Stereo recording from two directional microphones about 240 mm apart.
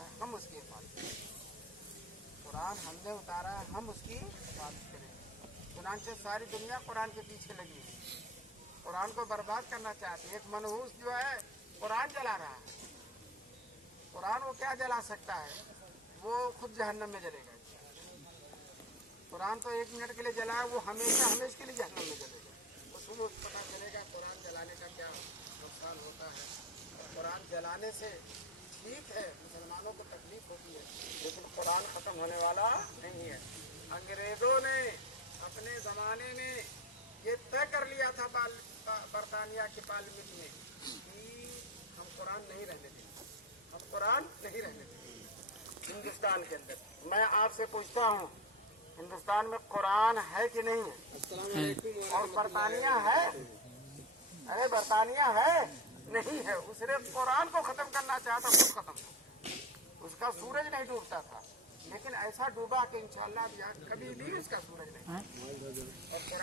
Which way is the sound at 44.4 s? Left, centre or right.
Left.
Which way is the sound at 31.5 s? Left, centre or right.
Left.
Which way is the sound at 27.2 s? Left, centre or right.
Left.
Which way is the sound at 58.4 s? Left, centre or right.
Centre.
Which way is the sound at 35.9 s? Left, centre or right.
Left.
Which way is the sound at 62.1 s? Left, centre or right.
Centre.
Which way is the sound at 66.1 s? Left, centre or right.
Right.